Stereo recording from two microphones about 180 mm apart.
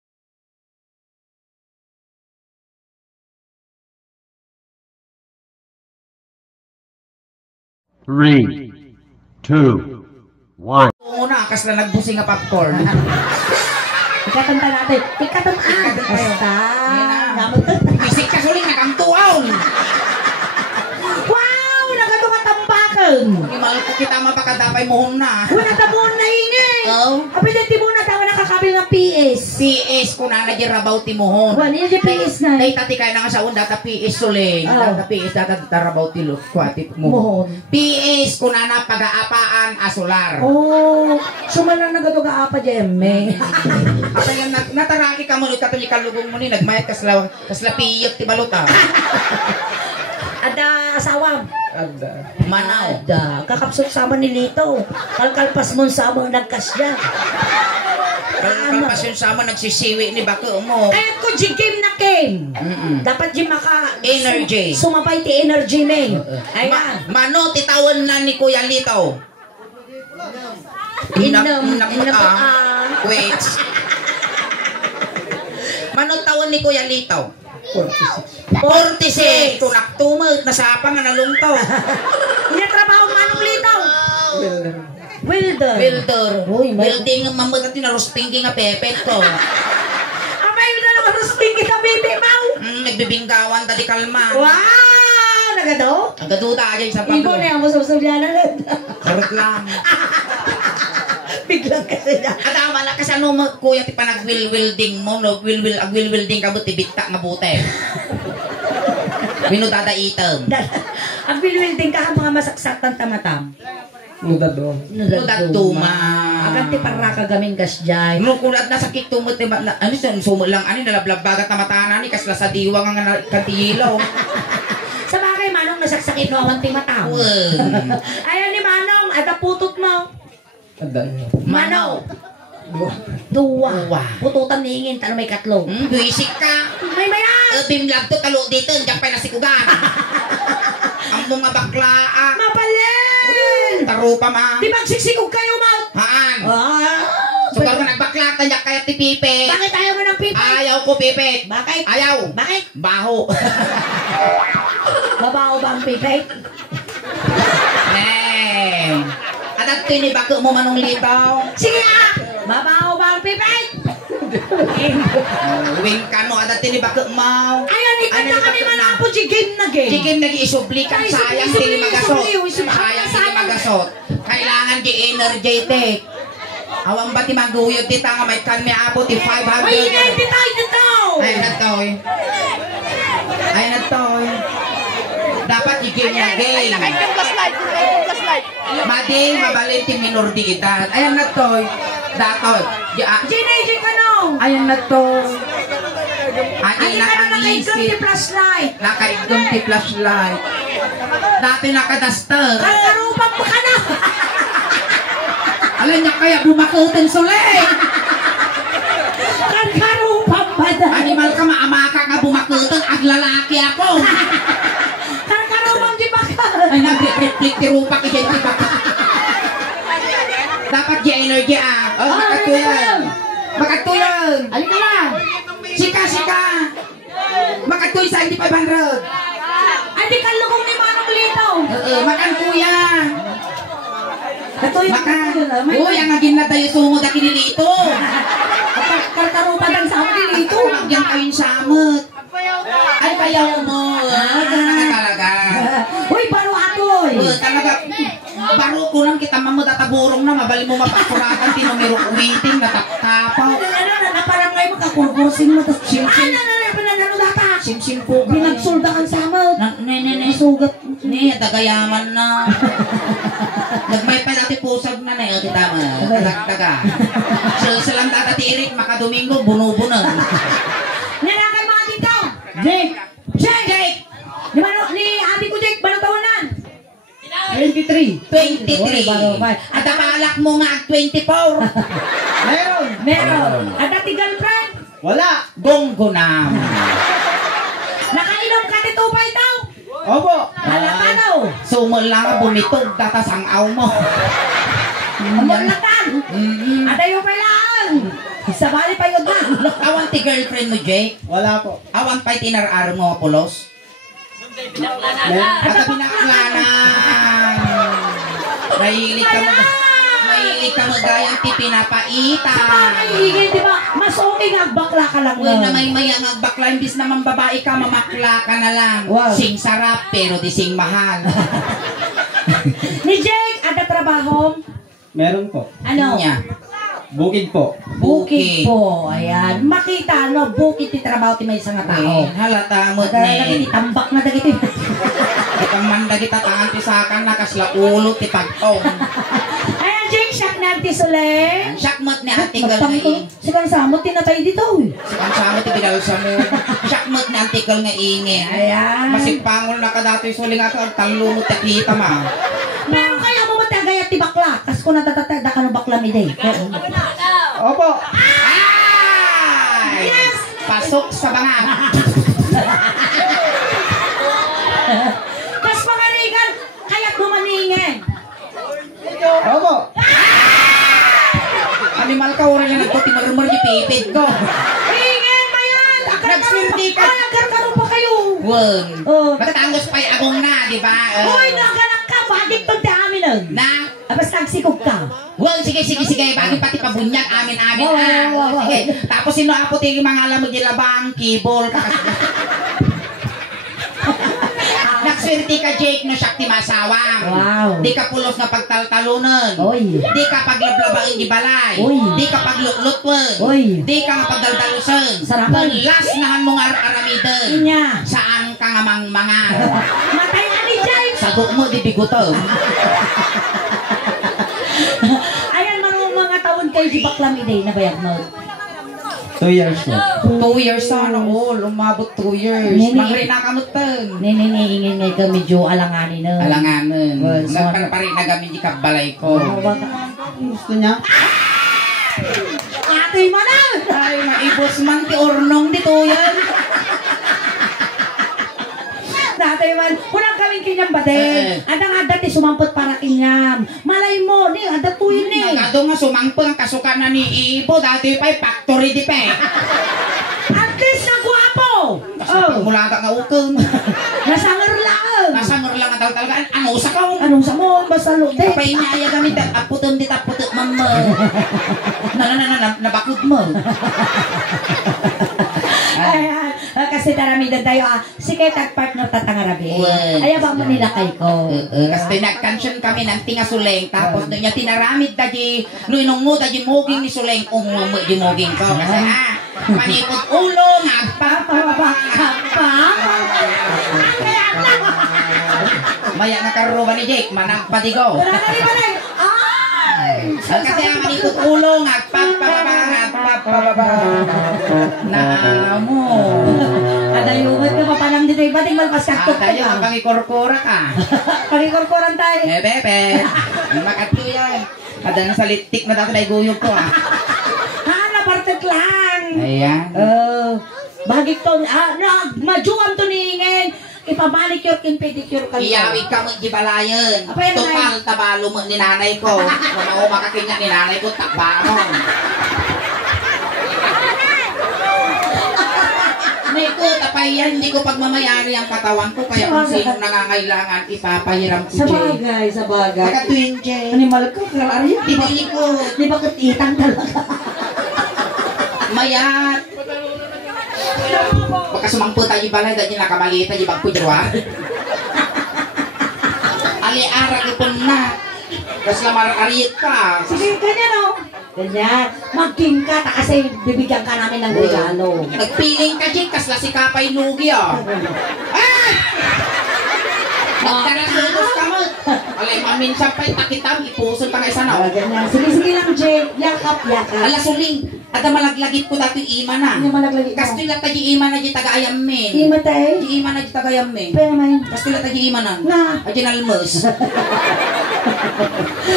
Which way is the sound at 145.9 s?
45° right (ahead or behind).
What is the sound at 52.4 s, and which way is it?
A woman's voice, 40° right (ahead or behind).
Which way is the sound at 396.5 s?
40° right (ahead or behind).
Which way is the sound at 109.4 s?
45° right (ahead or behind).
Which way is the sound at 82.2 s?
50° right (ahead or behind).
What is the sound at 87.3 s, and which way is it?
A woman's voice, 40° right (ahead or behind).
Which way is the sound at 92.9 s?
45° right (ahead or behind).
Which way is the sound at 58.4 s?
45° right (ahead or behind).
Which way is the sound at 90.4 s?
45° right (ahead or behind).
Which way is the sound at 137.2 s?
45° right (ahead or behind).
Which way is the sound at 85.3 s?
40° right (ahead or behind).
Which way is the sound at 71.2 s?
45° right (ahead or behind).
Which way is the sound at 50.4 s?
45° right (ahead or behind).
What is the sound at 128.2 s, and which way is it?
Music, 40° right (ahead or behind).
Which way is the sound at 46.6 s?
45° right (ahead or behind).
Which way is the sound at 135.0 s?
45° right (ahead or behind).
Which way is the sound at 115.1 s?
45° right (ahead or behind).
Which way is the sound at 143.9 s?
40° right (ahead or behind).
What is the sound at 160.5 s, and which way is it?
A man's voice, 45° right (ahead or behind).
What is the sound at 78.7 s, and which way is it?
A woman's voice, 45° right (ahead or behind).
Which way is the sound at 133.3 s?
45° right (ahead or behind).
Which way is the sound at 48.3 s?
45° right (ahead or behind).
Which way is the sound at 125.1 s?
40° right (ahead or behind).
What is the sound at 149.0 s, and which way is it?
A man's voice, 45° right (ahead or behind).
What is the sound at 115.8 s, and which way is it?
Speech, 45° right (ahead or behind).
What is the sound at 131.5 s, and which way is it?
Speech, 40° right (ahead or behind).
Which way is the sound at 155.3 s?
45° right (ahead or behind).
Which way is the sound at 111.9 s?
40° right (ahead or behind).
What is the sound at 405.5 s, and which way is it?
Speech, 40° right (ahead or behind).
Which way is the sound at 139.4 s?
45° right (ahead or behind).